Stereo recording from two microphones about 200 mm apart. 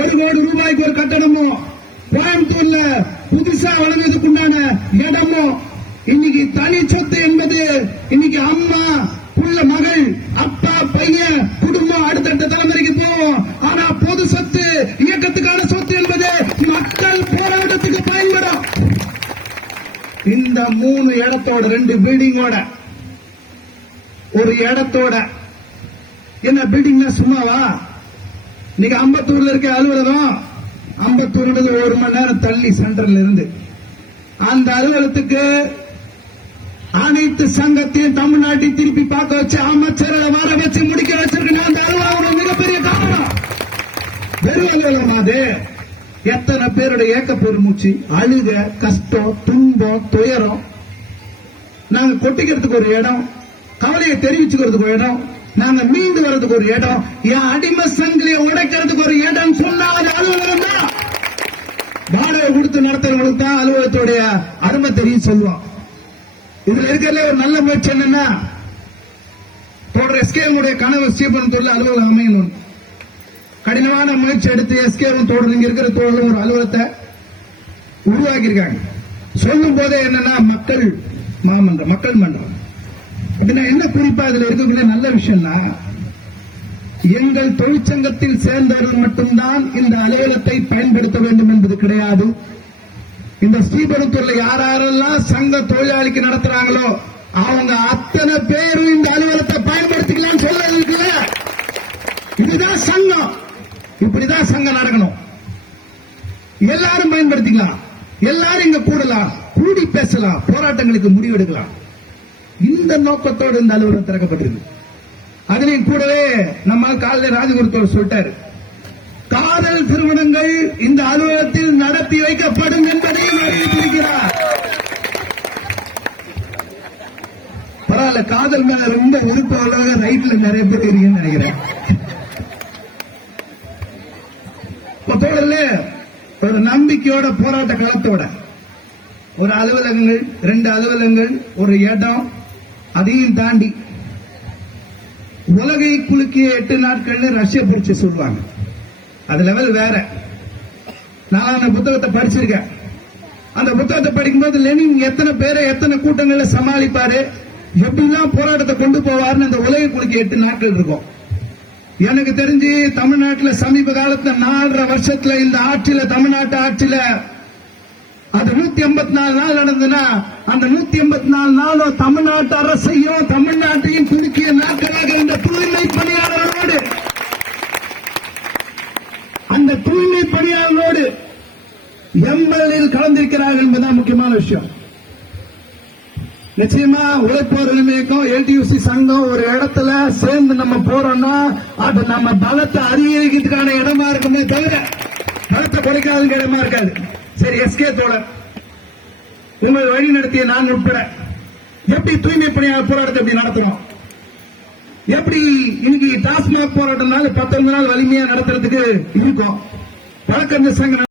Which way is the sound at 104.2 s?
65° left (ahead or behind).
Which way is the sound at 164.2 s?
65° left (ahead or behind).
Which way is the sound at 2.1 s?
65° left (ahead or behind).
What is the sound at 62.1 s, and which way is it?
A man's voice, 65° left (ahead or behind).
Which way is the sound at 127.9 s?
65° left (ahead or behind).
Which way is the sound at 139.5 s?
65° left (ahead or behind).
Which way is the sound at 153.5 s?
65° left (ahead or behind).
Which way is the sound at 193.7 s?
50° left (ahead or behind).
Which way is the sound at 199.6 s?
70° left (ahead or behind).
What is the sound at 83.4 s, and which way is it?
A man's voice, 65° left (ahead or behind).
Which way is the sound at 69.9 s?
60° left (ahead or behind).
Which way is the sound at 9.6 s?
60° left (ahead or behind).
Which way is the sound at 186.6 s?
45° right (ahead or behind).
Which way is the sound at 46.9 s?
65° left (ahead or behind).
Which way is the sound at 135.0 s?
65° left (ahead or behind).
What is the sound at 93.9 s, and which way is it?
A man's voice, 65° left (ahead or behind).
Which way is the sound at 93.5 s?
65° left (ahead or behind).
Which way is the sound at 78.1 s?
65° left (ahead or behind).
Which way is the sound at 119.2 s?
70° left (ahead or behind).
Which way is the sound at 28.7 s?
65° left (ahead or behind).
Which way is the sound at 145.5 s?
65° left (ahead or behind).